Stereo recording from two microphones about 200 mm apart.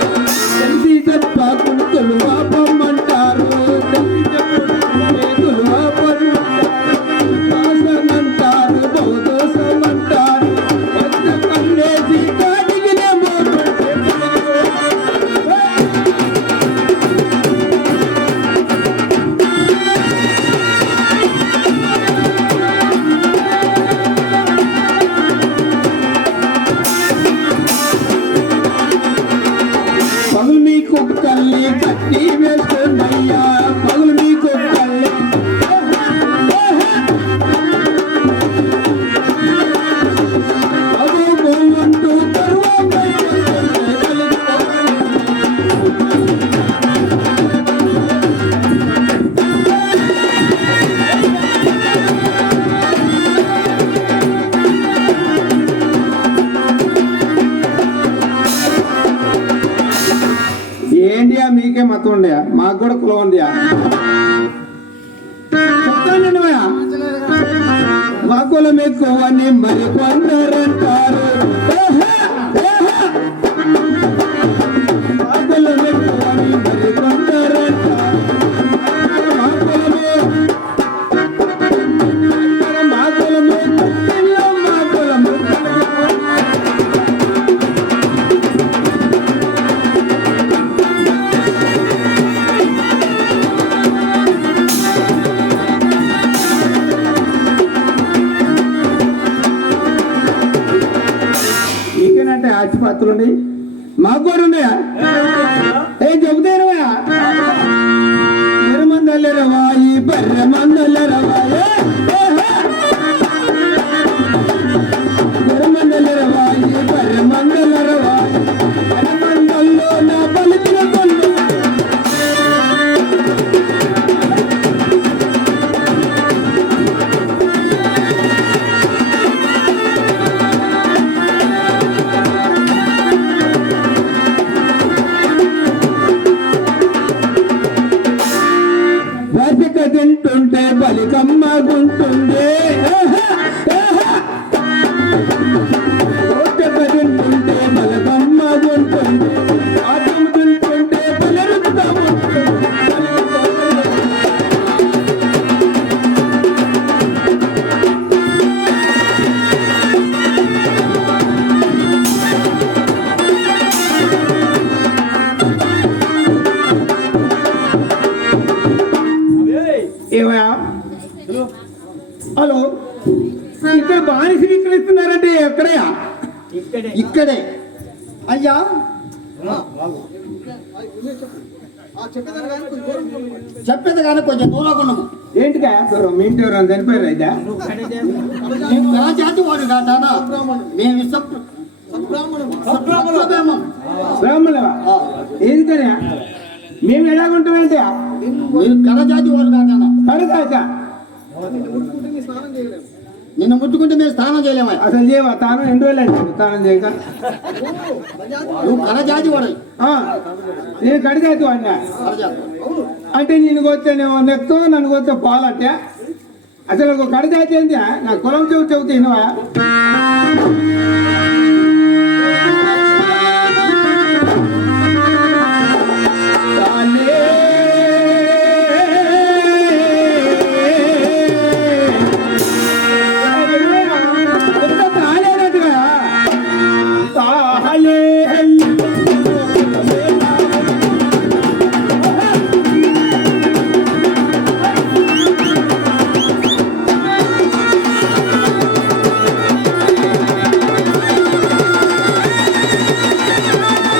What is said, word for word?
మీకే మతం ఉండయా మాకు కూడా కులం ఉందియా మా కులం ఎక్కువ అని మరి కొందరంటారు మా కులం ఎక్కువ అని మరి కొందరంటారు మా కులమే మా కులమే మా కులము ఆశపాత్రులు మాకు కూడా ఉన్నాయా ఏం చెబుతారువా మందలరవాయి బర్రె మందలరవాయి మందలరవాయి బర్రె మందలరవాయి మందల్లో నా పలికిన కొల్లు తింటుంటే బలికమ్మగుంటుంది తింటుంటే బలికమ్మగుంటుంది ఆటం తింటుంటే బలిరుతాముంటుంది హలో ఇక్కడ బాని స్వీకరిస్తున్నారంటే ఎక్కడయా ఇక్కడే అయ్యా చెప్పేది కానీ కొంచెం దూరకున్నాము ఏంటిగా మీ ఇంటి ఎవరు చనిపోయారు అయితే మా జాతి వాడు కాదా మేము ఇష్టం బ్రాహ్మణులవా ఎందుకనే మేము ఎలాగుంటామంటే మీరు కరజాతి వాడు కాదా కరజాత నిన్ను ముట్టుకుంటే మేము స్నానం చేయలేమా అసలు చేయవా తాను ఎన్ని రోజులు స్నానం చేయక నువ్వు కరజాతి వాడు నేను కడిజాతి వాడినా అంటే నిన్ను కొస్తే నేను నెక్తో నన్ను కొస్తే పాలంటే అసలు ఒక కడిజాతి ఏంది నా కులం చెవు చెబుతా వినవా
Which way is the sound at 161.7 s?
60° left (ahead or behind).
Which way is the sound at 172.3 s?
55° left (ahead or behind).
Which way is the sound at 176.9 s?
60° left (ahead or behind).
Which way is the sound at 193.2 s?
60° left (ahead or behind).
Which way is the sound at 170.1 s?
55° left (ahead or behind).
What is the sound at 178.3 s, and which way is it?
A man's voice, 60° left (ahead or behind).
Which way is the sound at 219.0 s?
60° left (ahead or behind).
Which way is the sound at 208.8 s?
60° left (ahead or behind).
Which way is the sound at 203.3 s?
60° left (ahead or behind).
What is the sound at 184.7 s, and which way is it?
A man's voice, 55° left (ahead or behind).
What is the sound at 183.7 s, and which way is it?
Speech, 60° left (ahead or behind).